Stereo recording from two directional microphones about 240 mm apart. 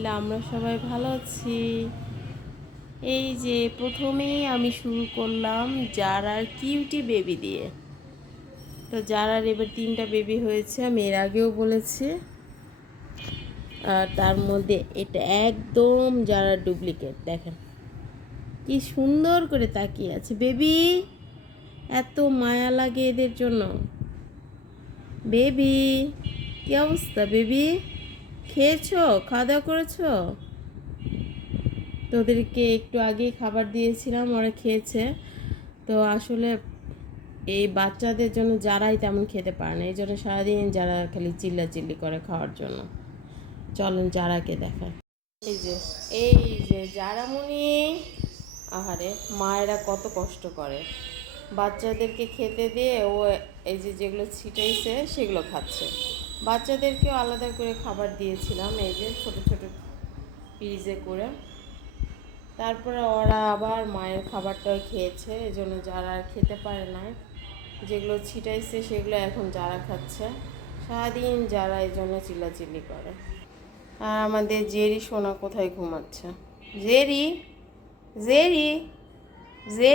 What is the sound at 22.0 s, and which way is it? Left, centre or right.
A woman's voice, centre.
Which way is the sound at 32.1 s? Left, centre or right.
Centre.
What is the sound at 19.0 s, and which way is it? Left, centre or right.
A woman's voice, right.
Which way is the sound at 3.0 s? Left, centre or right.
Centre.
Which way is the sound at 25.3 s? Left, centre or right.
Centre.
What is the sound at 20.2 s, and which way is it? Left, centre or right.
Speech, right.